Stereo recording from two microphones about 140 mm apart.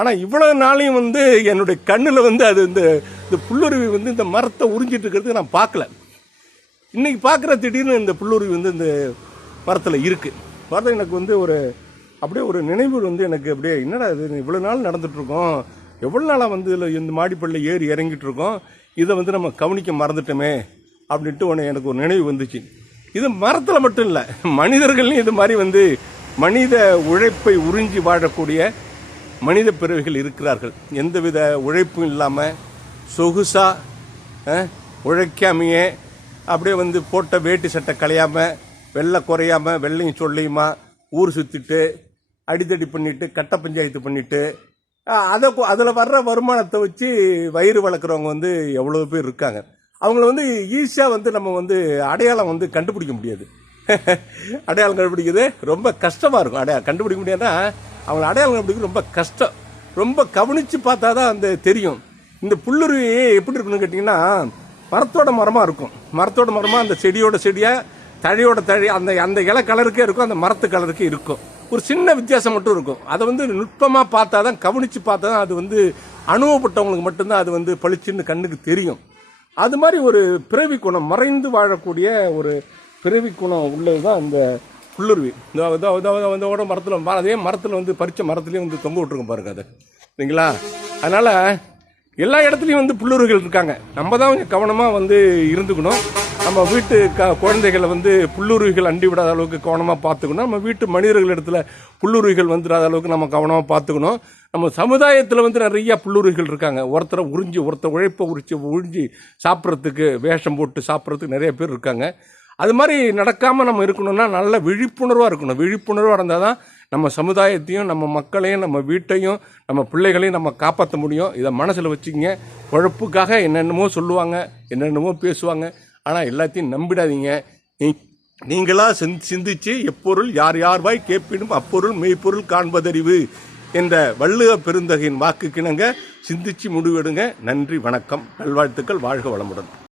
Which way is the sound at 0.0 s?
5° left (ahead or behind).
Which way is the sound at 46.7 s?
25° left (ahead or behind).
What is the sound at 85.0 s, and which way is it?
A man's voice, 15° left (ahead or behind).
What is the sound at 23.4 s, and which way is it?
A man's voice, 10° left (ahead or behind).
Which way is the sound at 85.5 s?
Centre (ahead or behind).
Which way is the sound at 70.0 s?
20° left (ahead or behind).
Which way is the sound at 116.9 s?
5° left (ahead or behind).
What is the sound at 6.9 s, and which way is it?
A man's voice, 10° left (ahead or behind).